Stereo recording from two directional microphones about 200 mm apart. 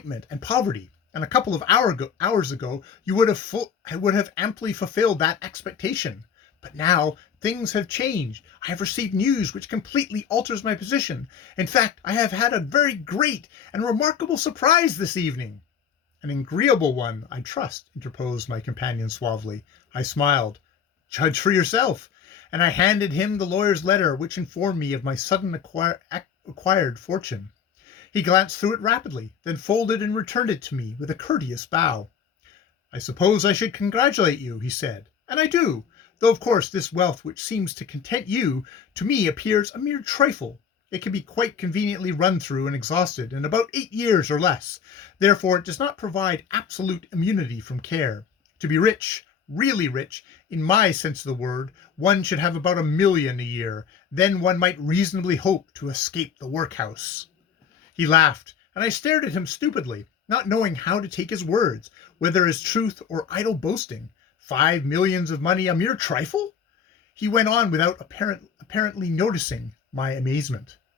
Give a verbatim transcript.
and poverty. And a couple of hour ago, hours ago, you would have full, would have amply fulfilled that expectation. But now things have changed. I have received news which completely alters my position. In fact, I have had a very great and remarkable surprise this evening. An agreeable one, I trust, interposed my companion suavely. I smiled. Judge for yourself. And I handed him the lawyer's letter, which informed me of my sudden acquire, acquired fortune. He glanced through it rapidly, then folded and returned it to me with a courteous bow. I suppose I should congratulate you, he said, and I do, though of course this wealth which seems to content you, to me appears a mere trifle. It can be quite conveniently run through and exhausted in about eight years or less. Therefore it does not provide absolute immunity from care. To be rich, really rich, in my sense of the word, one should have about a million a year. Then one might reasonably hope to escape the workhouse. He laughed, and I stared at him stupidly, not knowing how to take his words, whether as truth or idle boasting. Five millions of money a mere trifle? He went on without apparent, apparently noticing my amazement.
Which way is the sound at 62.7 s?
20° left (ahead or behind).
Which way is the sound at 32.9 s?
15° left (ahead or behind).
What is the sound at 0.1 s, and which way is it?
Speech, 25° left (ahead or behind).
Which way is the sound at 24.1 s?
25° left (ahead or behind).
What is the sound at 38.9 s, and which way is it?
Speech, 15° left (ahead or behind).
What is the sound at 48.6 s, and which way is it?
Speech, 15° left (ahead or behind).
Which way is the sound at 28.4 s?
15° left (ahead or behind).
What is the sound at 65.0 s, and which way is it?
Speech, 10° left (ahead or behind).